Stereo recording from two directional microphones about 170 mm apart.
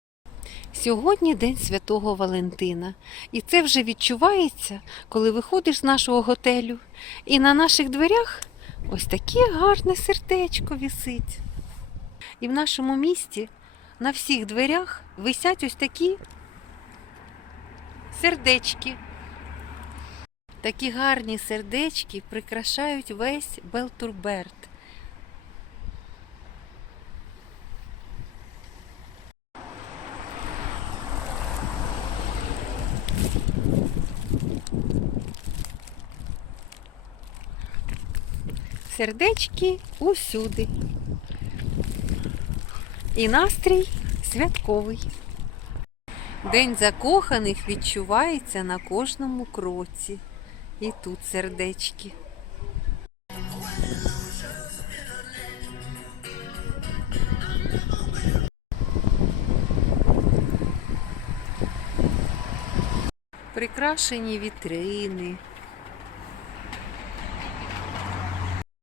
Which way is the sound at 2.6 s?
5° left (ahead or behind).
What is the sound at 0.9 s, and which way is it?
Speech, 25° left (ahead or behind).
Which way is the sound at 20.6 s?
5° left (ahead or behind).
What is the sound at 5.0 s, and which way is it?
Speech, 25° left (ahead or behind).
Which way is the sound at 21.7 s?
5° left (ahead or behind).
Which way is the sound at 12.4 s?
5° left (ahead or behind).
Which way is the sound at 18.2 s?
10° left (ahead or behind).